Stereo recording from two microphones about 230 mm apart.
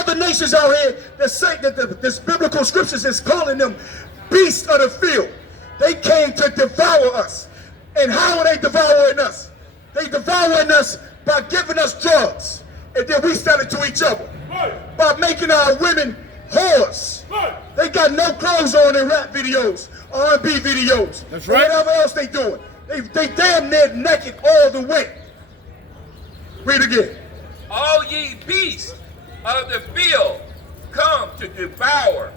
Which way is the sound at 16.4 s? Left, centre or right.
Centre.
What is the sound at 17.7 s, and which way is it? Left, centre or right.
A man's voice, centre.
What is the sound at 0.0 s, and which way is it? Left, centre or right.
A man's voice, centre.